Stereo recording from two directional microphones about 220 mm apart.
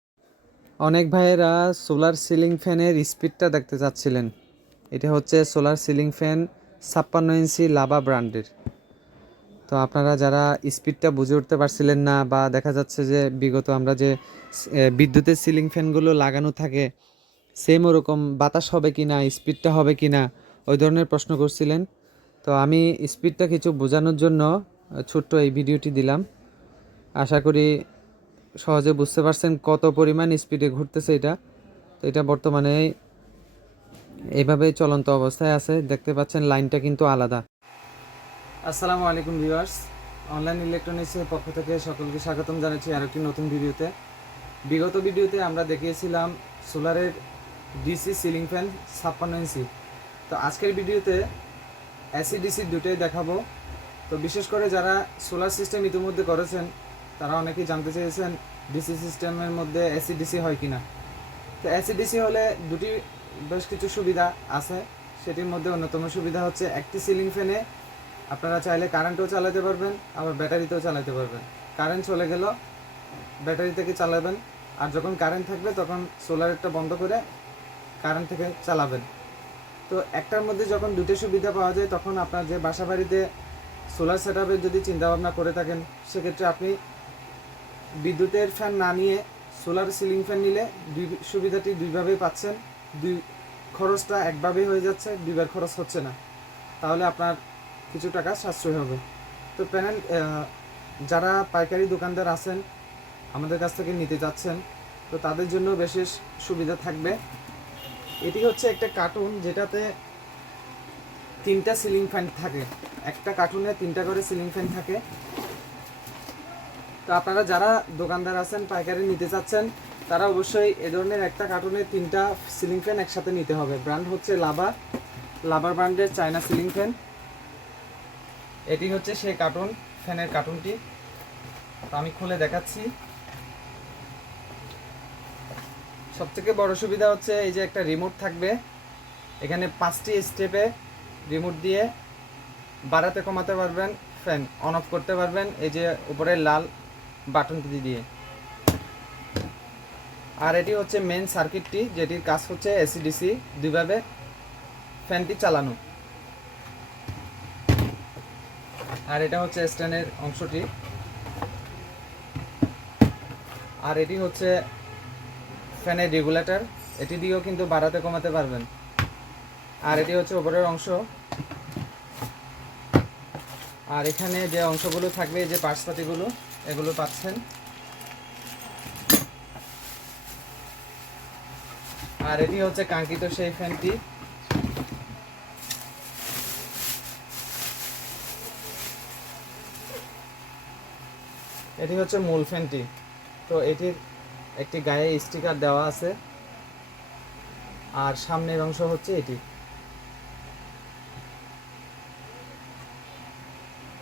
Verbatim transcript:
অনেক ভাইয়েরা solar ceiling ফ্যানের স্পিডটা দেখতে চাচ্ছিলেন। এটা হচ্ছে সোলার সিলিং ফ্যান ছাপ্পান্ন ইঞ্চি লাভা ব্র্যান্ডের। তো আপনারা যারা স্পিডটা বুঝে উঠতে পারছিলেন না, বা দেখা যাচ্ছে যে বিগত আমরা যে বিদ্যুতের সিলিং ফ্যানগুলো লাগানো থাকে সেম ওরকম বাতাস হবে কি না, স্পিডটা হবে কি না, ওই ধরনের প্রশ্ন করছিলেন। তো আমি স্পিডটা কিছু বোঝানোর জন্য ছোট্ট এই ভিডিওটি দিলাম। আশা করি সহজে বুঝতে পারছেন কত পরিমাণ স্পিডে ঘুরতেছে এটা। তো এটা বর্তমানে এইভাবে চলন্ত অবস্থায় আছে, দেখতে পাচ্ছেন লাইনটা কিন্তু আলাদা। আসসালামু আলাইকুম ভিউয়ার্স, অনলাইন ইলেকট্রনিক্সের পক্ষ থেকে সকলকে স্বাগতম জানাচ্ছি আরেকটি নতুন ভিডিওতে। বিগত ভিডিওতে আমরা দেখিয়েছিলাম সোলারের ডিসি সিলিং ফ্যান ছাপ্পান্ন ইঞ্চি। তো আজকের ভিডিওতে এসি ডিসি দুটোই দেখাবো। তো বিশেষ করে যারা সোলার সিস্টেম ইতিমধ্যে করেছেন তারা অনেকেই জানতে চেয়েছেন ডিসি সিস্টেমের মধ্যে এসি ডিসি হয় কিনা। তো এসি ডিসি হলে দুটি বেশ কিছু সুবিধা আছে, সেটির মধ্যে অন্যতম সুবিধা হচ্ছে একটি সিলিং ফ্যানে আপনারা চাইলে কারেন্টও চালাতে পারবেন, আবার ব্যাটারিতেও চালাতে পারবেন। কারেন্ট চলে গেল ব্যাটারি থেকে চালাবেন, আর যখন কারেন্ট থাকবে তখন সোলারেরটা বন্ধ করে কারেন্ট থেকে চালাবেন। তো একটার মধ্যে যখন দুটো সুবিধা পাওয়া যায় তখন আপনার যে বাসা বাড়িতে সোলার সেট আপের যদি চিন্তাভাবনা করে থাকেন সেক্ষেত্রে আপনি বিদ্যুতের ফ্যান না নিয়ে সোলার সিলিং ফ্যান নিলে দুই সুবিধাটি দুইভাবেই পাচ্ছেন। দুই খরচটা একভাবেই হয়ে যাচ্ছে, দুইবার খরচ হচ্ছে না, তাহলে আপনার কিছু টাকা সাশ্রয় হবে। তো প্যানেল যারা পাইকারি দোকানদার আছেন আমাদের কাছ থেকে নিতে যাচ্ছেন তো তাদের জন্য বিশেষ সুবিধা থাকবে। এটি হচ্ছে একটা কার্টুন যেটাতে তিনটা সিলিং ফ্যান থাকে, একটা কার্টুনে তিনটা করে সিলিং ফ্যান থাকে। তো আপনারা যারা দোকানদার আছেন পাইকারি নিতে চাচ্ছেন তারা অবশ্যই এ ধরনের একটা কার্টুনে তিনটা সিলিং ফ্যান একসাথে নিতে হবে। ব্র্যান্ড হচ্ছে লাভা, লাভা ব্র্যান্ডের চায়না সিলিং ফ্যান। এটি হচ্ছে সেই কার্টুন, ফ্যানের কার্টুনটি। তো আমি খুলে দেখাচ্ছি। সবথেকে বড় সুবিধা হচ্ছে এই যে একটা রিমোট থাকবে, এখানে পাঁচটি স্টেপে রিমোট দিয়ে বাড়াতে কমাতে পারবেন, ফ্যান অন অফ করতে পারবেন এই যে উপরে লাল বাটনটি দিয়ে। আর এটি হচ্ছে মেন সার্কিটটি, যেটির কাজ হচ্ছে এসি ডিসি দুইভাবে ফ্যানটি চালানো। আর এটা হচ্ছে স্ট্যান্ডের অংশটি। আর এটি হচ্ছে ফ্যানের রেগুলেটর, এটি দিয়েও কিন্তু বাড়াতে কমাতে পারবেন। আর এটি হচ্ছে উপরের অংশ। আর এখানে যে অংশগুলো থাকবে যে পার্টসপাতিগুলো এগুলো পাচ্ছেন। আর এটি হচ্ছে কাঙ্ক্ষিত সেই ফ্যানটি। এটি হচ্ছে মূল ফ্যানটি। তো এটির একটি গায়ে স্টিকার দেওয়া আছে, আর সামনের অংশ হচ্ছে এটি।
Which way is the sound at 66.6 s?
10° left (ahead or behind).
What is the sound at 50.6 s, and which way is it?
Speech, 10° left (ahead or behind).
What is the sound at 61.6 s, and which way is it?
Speech, 15° left (ahead or behind).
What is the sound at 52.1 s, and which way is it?
Speech, 15° left (ahead or behind).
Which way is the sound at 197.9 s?
15° left (ahead or behind).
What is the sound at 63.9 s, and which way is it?
Speech, 15° left (ahead or behind).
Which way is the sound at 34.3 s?
20° right (ahead or behind).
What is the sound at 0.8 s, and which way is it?
Speech, 20° right (ahead or behind).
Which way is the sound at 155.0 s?
5° left (ahead or behind).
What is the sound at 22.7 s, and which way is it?
Speech, 20° right (ahead or behind).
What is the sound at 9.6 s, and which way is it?
Speech, 20° right (ahead or behind).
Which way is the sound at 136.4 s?
5° left (ahead or behind).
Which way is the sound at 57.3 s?
15° left (ahead or behind).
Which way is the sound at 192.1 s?
15° left (ahead or behind).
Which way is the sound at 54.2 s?
15° left (ahead or behind).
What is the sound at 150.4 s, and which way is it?
Speech, 5° left (ahead or behind).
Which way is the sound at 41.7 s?
10° left (ahead or behind).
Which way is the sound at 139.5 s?
5° left (ahead or behind).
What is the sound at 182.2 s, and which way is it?
Speech, centre (ahead or behind).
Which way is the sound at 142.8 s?
5° left (ahead or behind).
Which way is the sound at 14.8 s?
40° right (ahead or behind).